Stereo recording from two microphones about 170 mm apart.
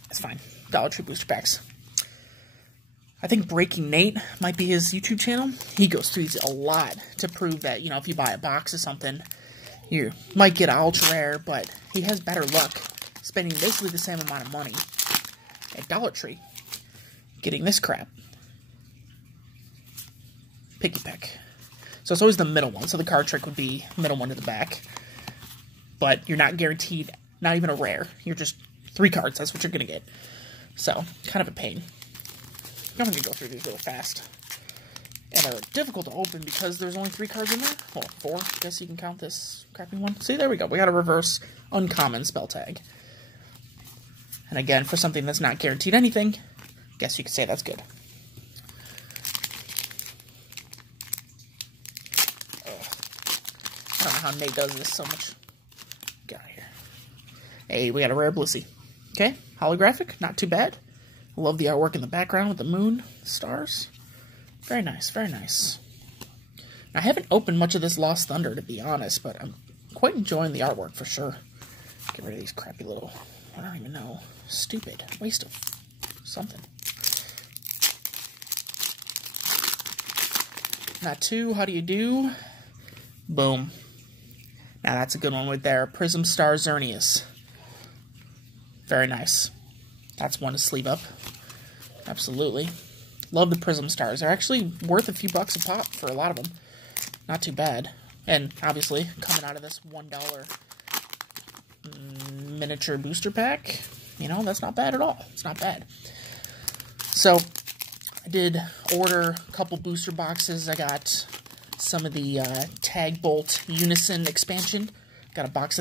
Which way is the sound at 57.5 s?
20° right (ahead or behind).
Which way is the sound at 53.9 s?
20° right (ahead or behind).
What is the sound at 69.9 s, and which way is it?
Speech, 25° right (ahead or behind).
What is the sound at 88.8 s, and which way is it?
Speech, 25° right (ahead or behind).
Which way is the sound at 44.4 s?
20° right (ahead or behind).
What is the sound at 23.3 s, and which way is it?
Speech, 20° right (ahead or behind).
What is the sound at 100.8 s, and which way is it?
Crumpling, 15° right (ahead or behind).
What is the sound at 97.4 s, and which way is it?
Speech, 25° right (ahead or behind).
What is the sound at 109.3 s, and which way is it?
Speech, 25° right (ahead or behind).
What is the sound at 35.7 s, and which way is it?
Speech, 20° right (ahead or behind).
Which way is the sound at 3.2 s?
20° right (ahead or behind).